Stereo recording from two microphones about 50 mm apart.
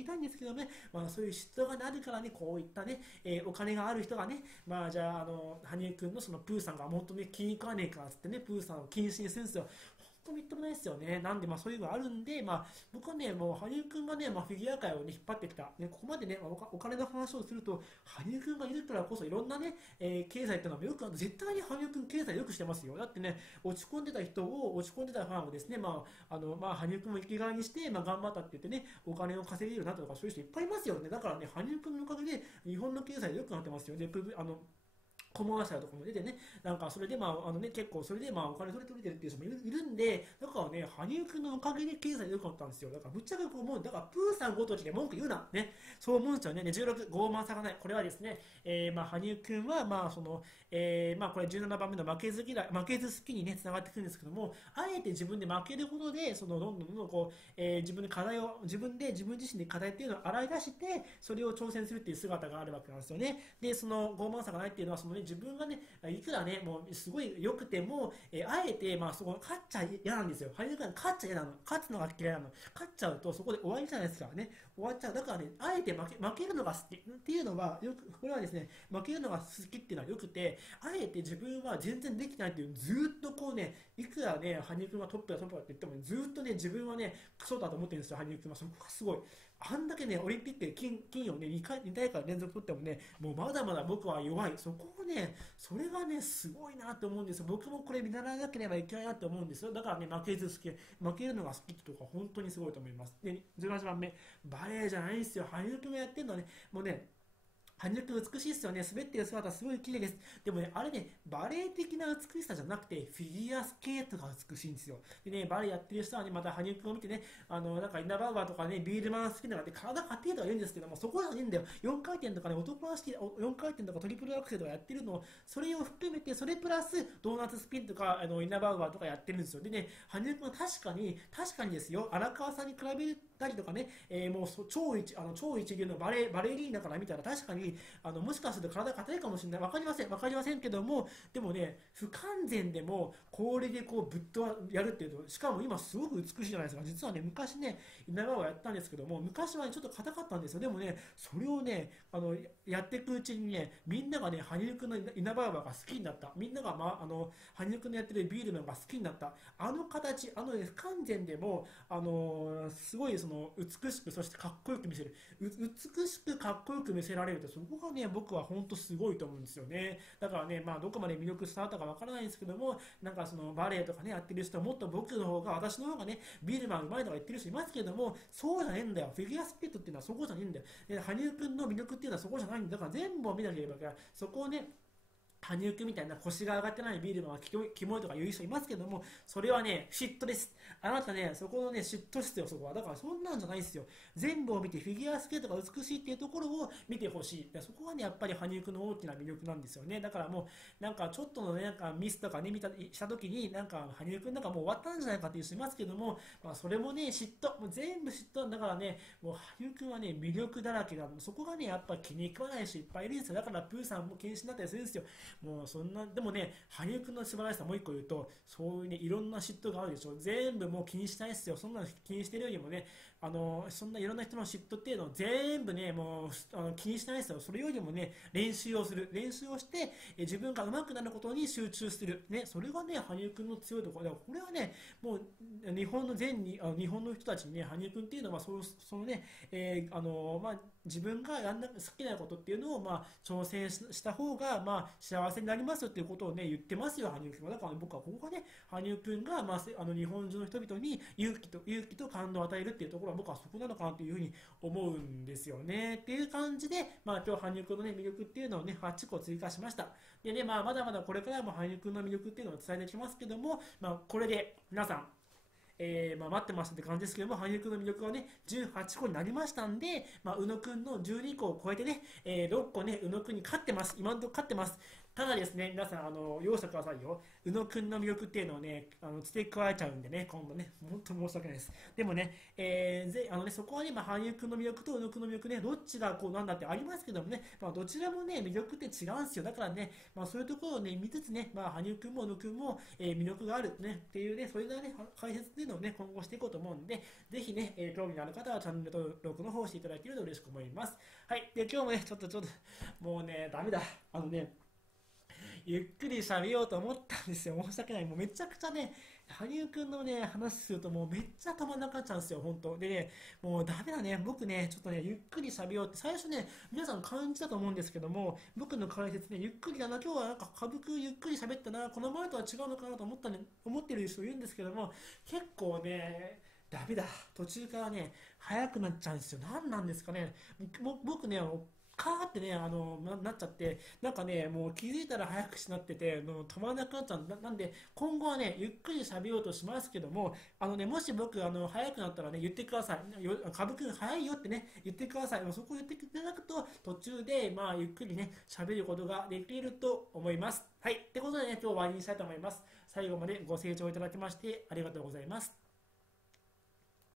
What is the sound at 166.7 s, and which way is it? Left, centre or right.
Speech, centre.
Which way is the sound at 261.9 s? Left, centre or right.
Centre.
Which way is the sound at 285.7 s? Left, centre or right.
Centre.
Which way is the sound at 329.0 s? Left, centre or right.
Centre.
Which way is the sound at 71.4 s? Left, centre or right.
Centre.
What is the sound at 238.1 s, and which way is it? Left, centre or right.
Speech, centre.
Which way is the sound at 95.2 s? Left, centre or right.
Centre.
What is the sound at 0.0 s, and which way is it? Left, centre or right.
Speech, centre.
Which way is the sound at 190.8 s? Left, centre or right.
Centre.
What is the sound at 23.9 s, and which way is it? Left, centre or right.
Speech, centre.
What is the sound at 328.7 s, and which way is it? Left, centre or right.
Speech, centre.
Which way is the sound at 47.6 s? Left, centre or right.
Centre.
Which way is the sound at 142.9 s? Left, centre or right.
Centre.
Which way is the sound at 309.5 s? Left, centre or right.
Centre.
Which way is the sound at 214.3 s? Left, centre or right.
Centre.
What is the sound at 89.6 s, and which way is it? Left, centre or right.
Speech, centre.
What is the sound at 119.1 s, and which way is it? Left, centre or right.
Speech, centre.